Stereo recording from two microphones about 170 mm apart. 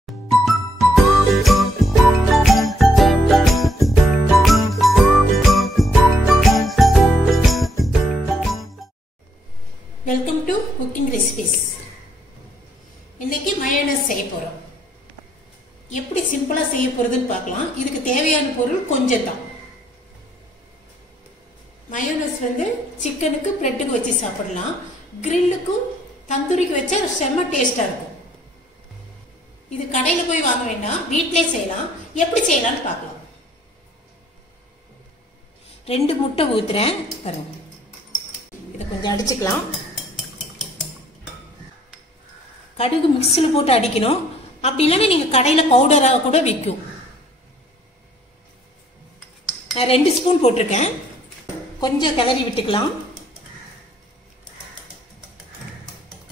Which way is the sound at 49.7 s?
35° left (ahead or behind).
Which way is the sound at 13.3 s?
55° left (ahead or behind).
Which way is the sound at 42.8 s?
35° left (ahead or behind).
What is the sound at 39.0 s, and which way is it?
A woman's voice, 20° left (ahead or behind).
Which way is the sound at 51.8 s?
25° left (ahead or behind).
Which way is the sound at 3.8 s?
Centre (ahead or behind).